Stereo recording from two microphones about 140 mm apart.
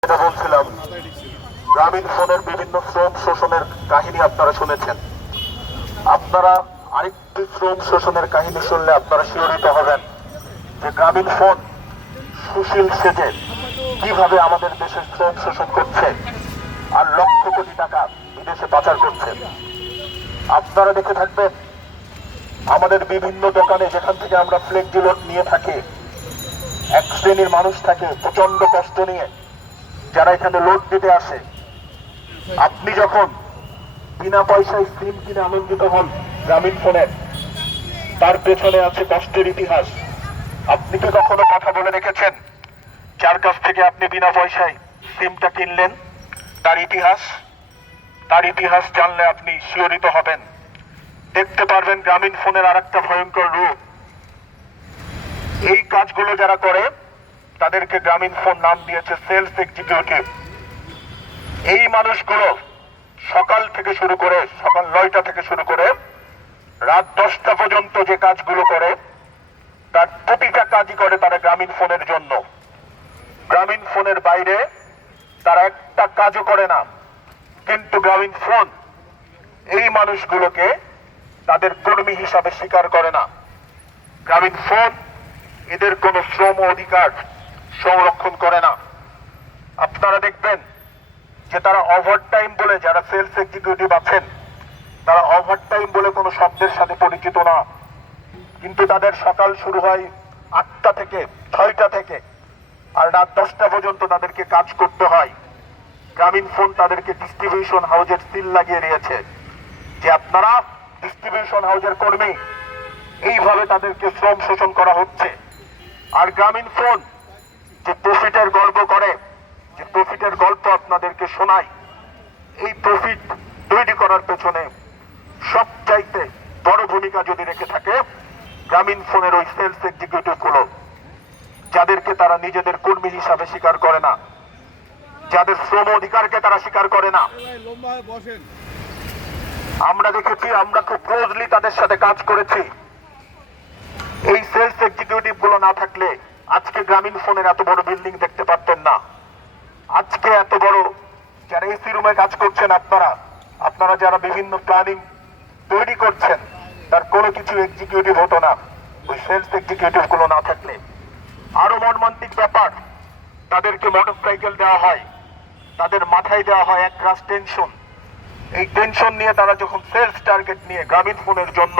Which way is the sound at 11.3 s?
20° right (ahead or behind).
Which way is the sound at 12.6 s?
Centre (ahead or behind).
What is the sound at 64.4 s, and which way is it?
Speech, centre (ahead or behind).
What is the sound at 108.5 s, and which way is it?
Speech, 65° left (ahead or behind).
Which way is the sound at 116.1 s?
Centre (ahead or behind).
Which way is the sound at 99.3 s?
40° left (ahead or behind).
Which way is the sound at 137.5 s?
90° left.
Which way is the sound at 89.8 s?
5° right (ahead or behind).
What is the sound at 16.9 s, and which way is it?
Goose, 15° left (ahead or behind).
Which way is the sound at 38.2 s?
5° right (ahead or behind).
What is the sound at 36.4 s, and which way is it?
A man's voice, 15° left (ahead or behind).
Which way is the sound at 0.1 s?
5° left (ahead or behind).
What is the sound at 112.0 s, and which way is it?
Speech, 70° left (ahead or behind).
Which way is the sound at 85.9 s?
5° left (ahead or behind).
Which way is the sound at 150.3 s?
Centre (ahead or behind).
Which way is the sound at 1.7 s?
5° left (ahead or behind).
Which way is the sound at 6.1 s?
5° right (ahead or behind).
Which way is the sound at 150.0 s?
Centre (ahead or behind).